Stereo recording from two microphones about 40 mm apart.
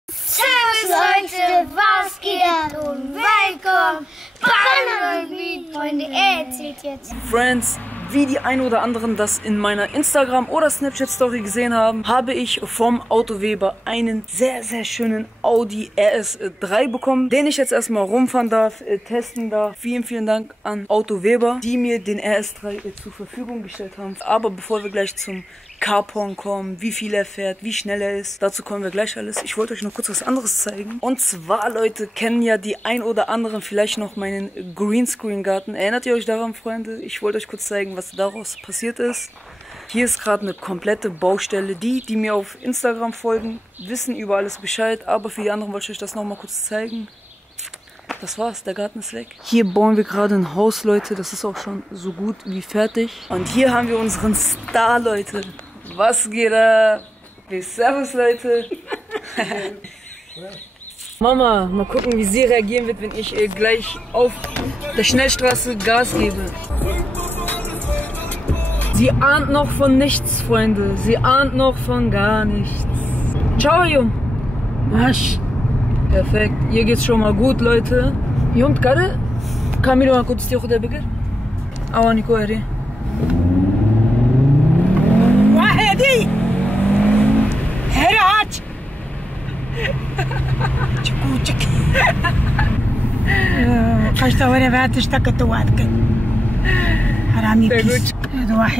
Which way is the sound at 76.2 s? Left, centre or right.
Left.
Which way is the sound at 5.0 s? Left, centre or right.
Centre.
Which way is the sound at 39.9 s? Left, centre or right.
Centre.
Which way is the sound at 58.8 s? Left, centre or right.
Centre.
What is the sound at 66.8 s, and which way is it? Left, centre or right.
Music, left.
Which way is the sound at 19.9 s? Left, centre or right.
Centre.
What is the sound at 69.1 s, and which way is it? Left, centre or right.
Speech, left.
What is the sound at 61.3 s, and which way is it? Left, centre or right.
Speech, left.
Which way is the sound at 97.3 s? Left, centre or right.
Centre.